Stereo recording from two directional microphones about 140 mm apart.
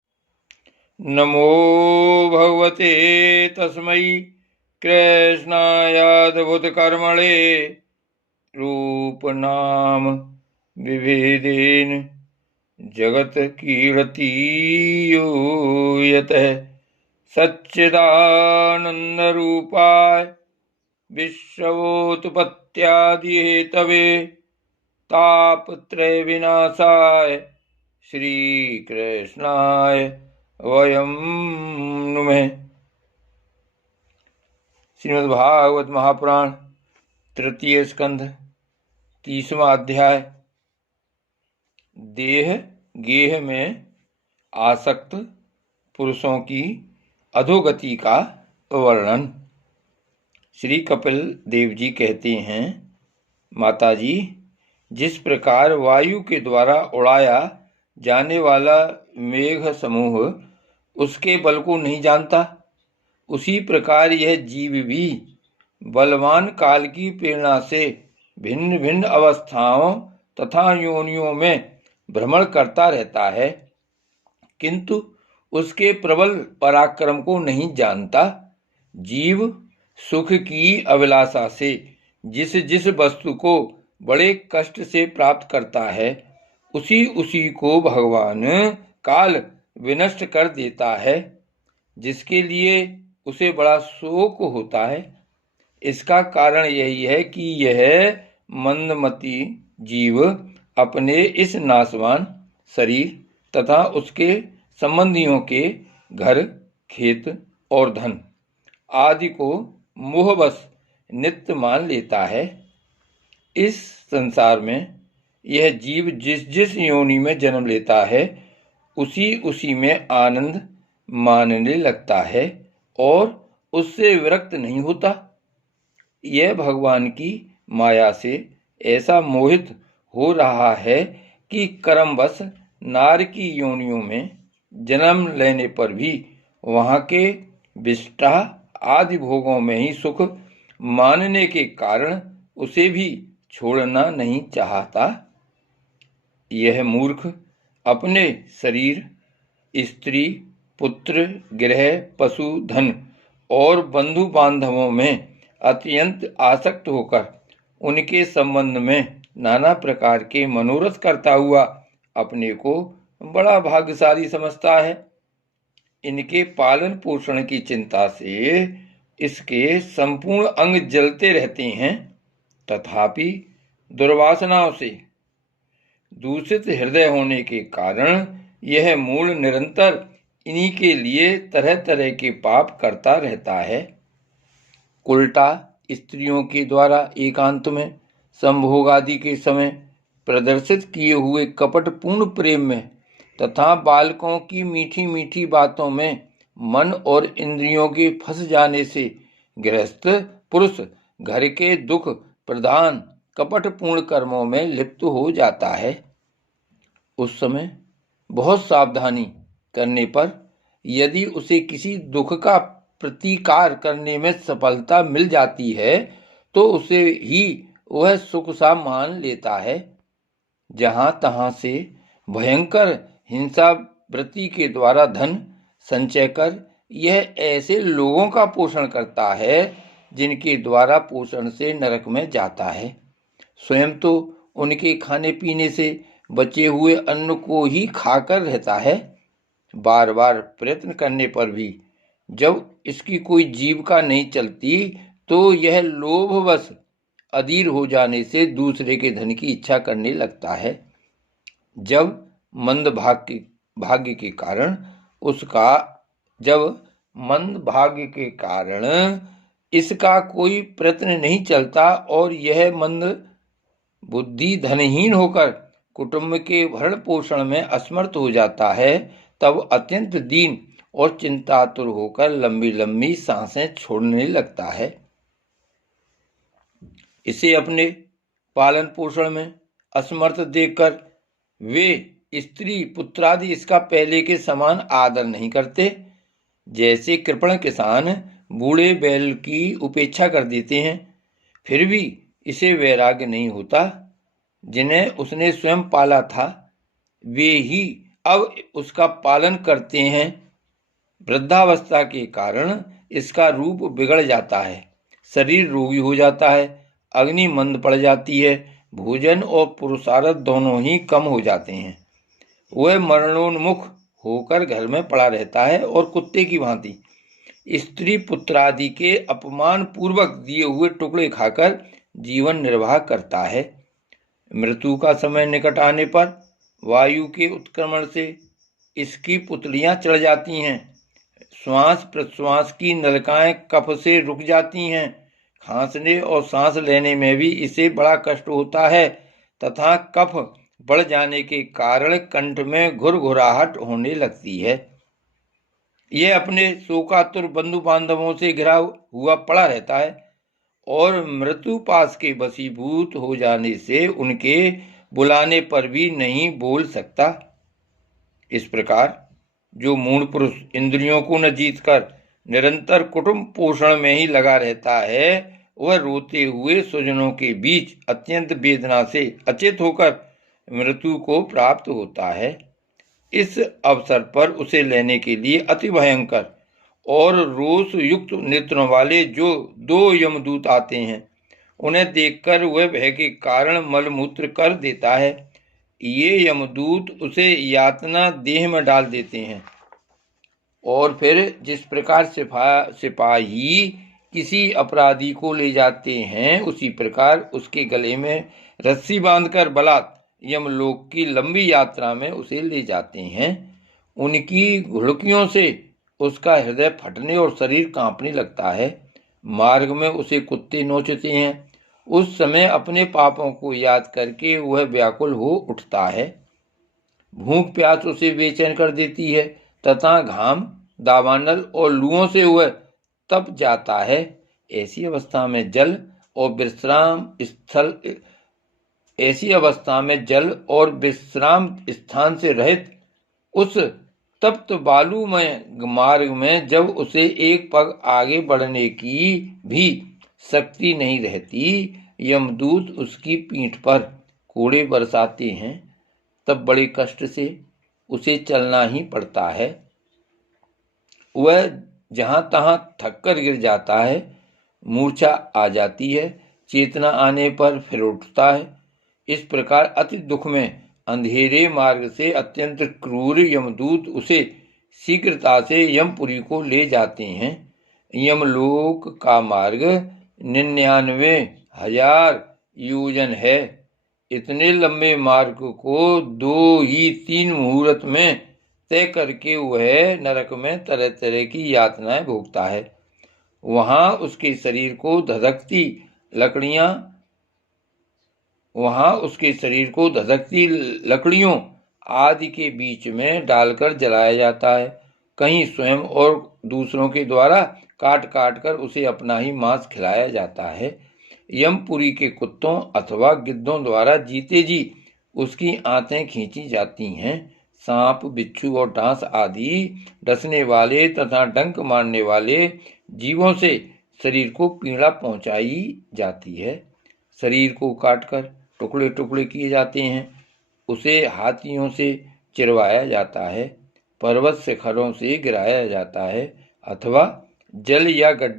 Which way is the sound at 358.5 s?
50° right (ahead or behind).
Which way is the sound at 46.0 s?
50° right (ahead or behind).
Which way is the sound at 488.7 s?
45° right (ahead or behind).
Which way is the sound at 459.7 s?
45° right (ahead or behind).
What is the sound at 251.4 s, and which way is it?
Clicking, 40° right (ahead or behind).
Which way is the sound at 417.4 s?
35° right (ahead or behind).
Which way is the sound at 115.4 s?
50° right (ahead or behind).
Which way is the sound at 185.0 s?
35° right (ahead or behind).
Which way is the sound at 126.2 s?
50° right (ahead or behind).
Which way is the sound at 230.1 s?
35° right (ahead or behind).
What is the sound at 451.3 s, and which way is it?
Speech, 40° right (ahead or behind).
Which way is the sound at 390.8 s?
35° right (ahead or behind).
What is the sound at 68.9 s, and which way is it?
Speech, 50° right (ahead or behind).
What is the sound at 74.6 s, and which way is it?
Speech, 45° right (ahead or behind).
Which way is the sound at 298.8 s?
45° right (ahead or behind).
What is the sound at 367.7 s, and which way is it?
Speech, 50° right (ahead or behind).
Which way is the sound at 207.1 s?
35° right (ahead or behind).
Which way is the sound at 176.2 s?
50° right (ahead or behind).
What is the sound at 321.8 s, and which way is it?
A man's voice, 45° right (ahead or behind).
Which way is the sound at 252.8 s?
40° right (ahead or behind).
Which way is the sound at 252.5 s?
35° right (ahead or behind).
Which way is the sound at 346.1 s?
50° right (ahead or behind).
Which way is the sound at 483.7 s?
45° right (ahead or behind).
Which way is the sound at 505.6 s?
45° right (ahead or behind).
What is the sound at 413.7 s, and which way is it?
Speech, 40° right (ahead or behind).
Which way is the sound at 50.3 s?
50° right (ahead or behind).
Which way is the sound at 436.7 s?
40° right (ahead or behind).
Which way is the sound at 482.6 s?
45° right (ahead or behind).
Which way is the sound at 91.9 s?
45° right (ahead or behind).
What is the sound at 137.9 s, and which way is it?
Speech, 50° right (ahead or behind).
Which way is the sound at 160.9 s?
55° right (ahead or behind).